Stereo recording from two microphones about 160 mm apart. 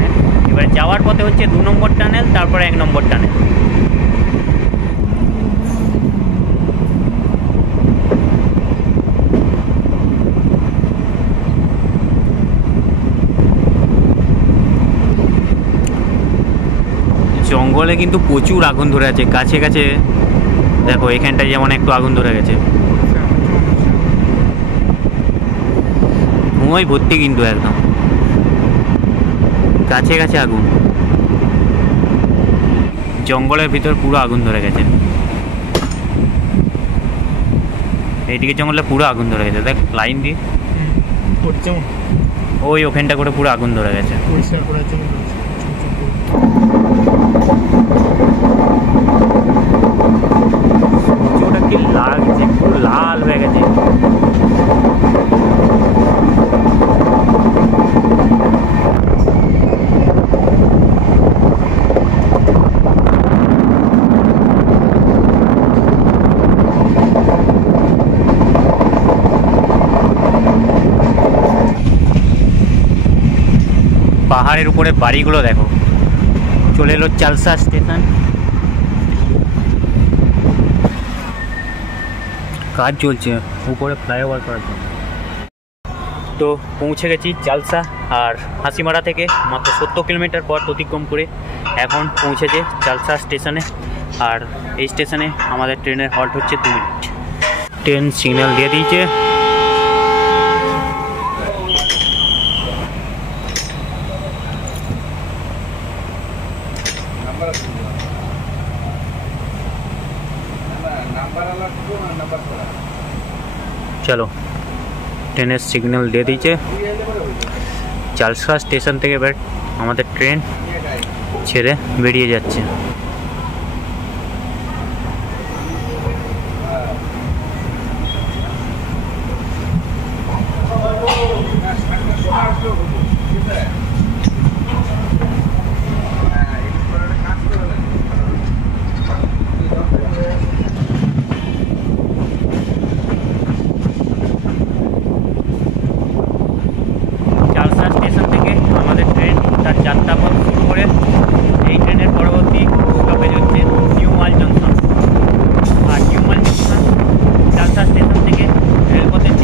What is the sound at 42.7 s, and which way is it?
Speech, centre (ahead or behind).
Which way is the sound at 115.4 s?
15° right (ahead or behind).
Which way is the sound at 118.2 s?
20° right (ahead or behind).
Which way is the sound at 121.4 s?
15° right (ahead or behind).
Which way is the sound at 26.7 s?
15° left (ahead or behind).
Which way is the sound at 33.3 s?
Centre (ahead or behind).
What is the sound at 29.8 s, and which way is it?
Speech, 15° left (ahead or behind).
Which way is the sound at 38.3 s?
5° left (ahead or behind).